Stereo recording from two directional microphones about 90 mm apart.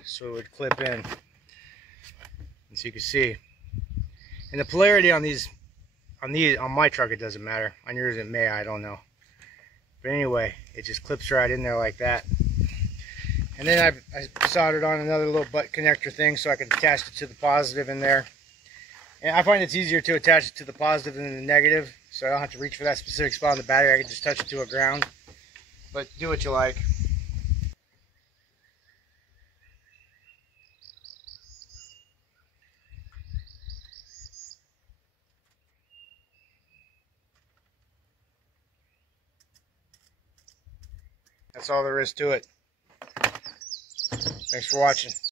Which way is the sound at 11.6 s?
20° left (ahead or behind).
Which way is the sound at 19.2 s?
10° left (ahead or behind).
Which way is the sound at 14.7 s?
25° left (ahead or behind).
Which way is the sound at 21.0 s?
35° left (ahead or behind).